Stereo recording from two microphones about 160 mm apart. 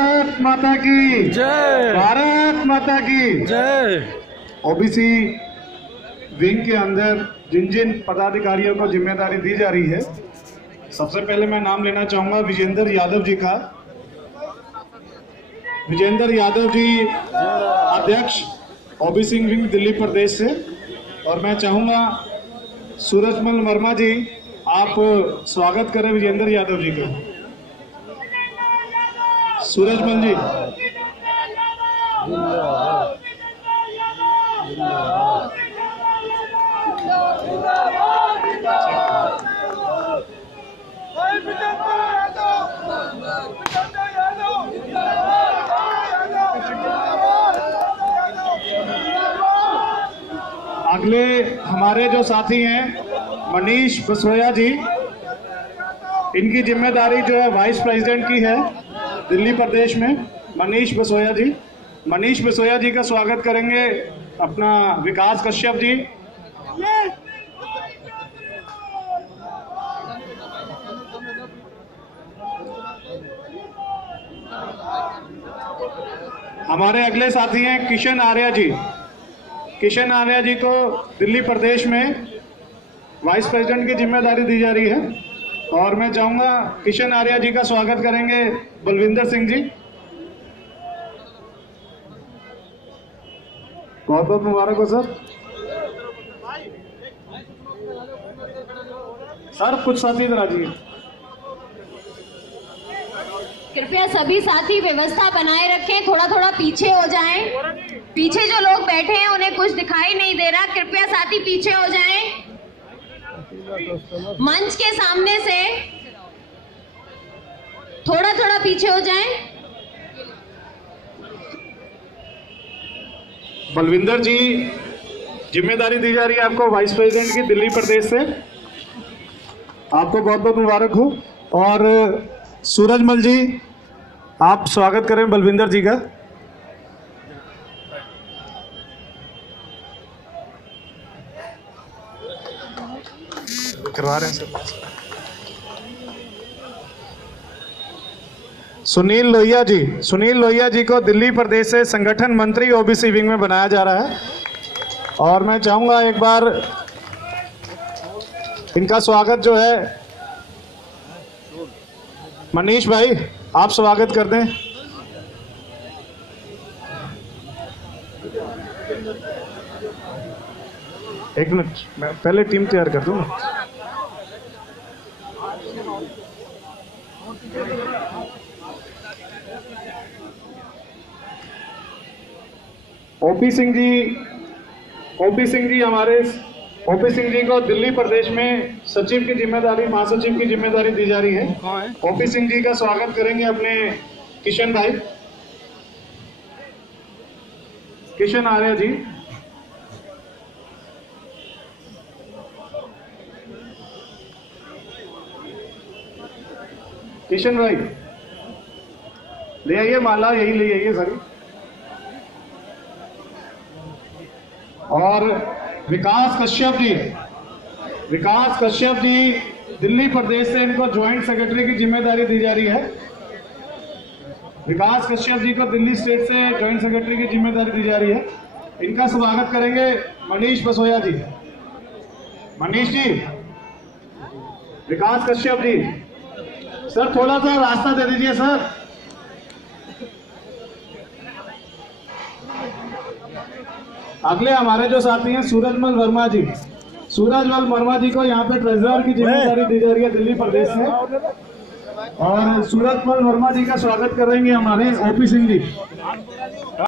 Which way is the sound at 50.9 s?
50° left (ahead or behind).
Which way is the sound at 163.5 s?
35° left (ahead or behind).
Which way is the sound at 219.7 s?
45° left (ahead or behind).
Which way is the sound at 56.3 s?
50° left (ahead or behind).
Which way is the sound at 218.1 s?
45° left (ahead or behind).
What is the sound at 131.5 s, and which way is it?
A man's voice, 45° left (ahead or behind).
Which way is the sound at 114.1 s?
50° left (ahead or behind).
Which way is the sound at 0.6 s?
45° left (ahead or behind).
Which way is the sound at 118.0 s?
50° left (ahead or behind).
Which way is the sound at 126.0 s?
20° left (ahead or behind).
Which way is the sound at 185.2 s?
30° right (ahead or behind).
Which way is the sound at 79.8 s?
55° left (ahead or behind).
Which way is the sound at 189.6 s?
45° left (ahead or behind).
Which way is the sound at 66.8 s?
40° right (ahead or behind).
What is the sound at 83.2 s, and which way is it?
A man's voice, 55° left (ahead or behind).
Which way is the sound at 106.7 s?
50° left (ahead or behind).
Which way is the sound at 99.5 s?
35° left (ahead or behind).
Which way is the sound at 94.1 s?
40° left (ahead or behind).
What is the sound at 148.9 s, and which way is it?
A man's voice, 20° left (ahead or behind).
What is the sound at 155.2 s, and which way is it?
Speech, 35° left (ahead or behind).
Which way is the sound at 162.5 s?
35° left (ahead or behind).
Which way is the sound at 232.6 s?
55° left (ahead or behind).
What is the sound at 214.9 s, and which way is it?
A man's voice, 45° left (ahead or behind).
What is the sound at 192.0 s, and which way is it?
A man's voice, 60° left (ahead or behind).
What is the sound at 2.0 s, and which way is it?
A man's voice, 55° left (ahead or behind).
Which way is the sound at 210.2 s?
50° left (ahead or behind).